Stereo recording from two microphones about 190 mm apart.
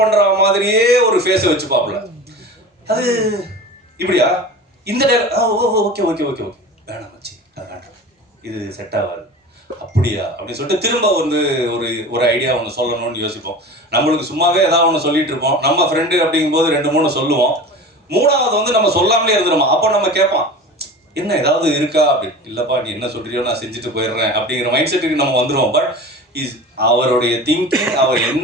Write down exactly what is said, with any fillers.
பண்ற மாதிரியே ஒரு ஃபேஸை வச்சு பாப்பல. அது இப்படியா இந்த ஓகே ஓகே ஓகே ஓகே வேணாம் வச்சு அது வேண்டாம் இது செட் ஆகாது அப்படியா அப்படின்னு சொல்லிட்டு திரும்ப வந்து ஒரு ஒரு ஐடியா ஒன்று சொல்லணும்னு யோசிப்போம். நம்மளுக்கு சும்மாவே ஏதாவது ஒன்று சொல்லிட்டு இருப்போம். நம்ம ஃப்ரெண்டு அப்படிங்கும்போது ரெண்டு மூணு சொல்லுவோம். மூணாவது வந்து நம்ம சொல்லாமலே இருந்துருமா. அப்போ நம்ம கேட்பான் என்ன ஏதாவது இருக்கா அப்படின்னு. இல்லைப்பா நீ என்ன சொல்றியோ நான் செஞ்சுட்டு போயிடுறேன் அப்படிங்கிற மைண்ட் செட்டுக்கு நம்ம வந்துடுவோம். பட் இஸ் அவருடைய திங்கிங் அவர் என்ன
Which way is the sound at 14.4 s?
60° right (ahead or behind).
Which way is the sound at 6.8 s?
55° right (ahead or behind).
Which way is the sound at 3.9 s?
60° right (ahead or behind).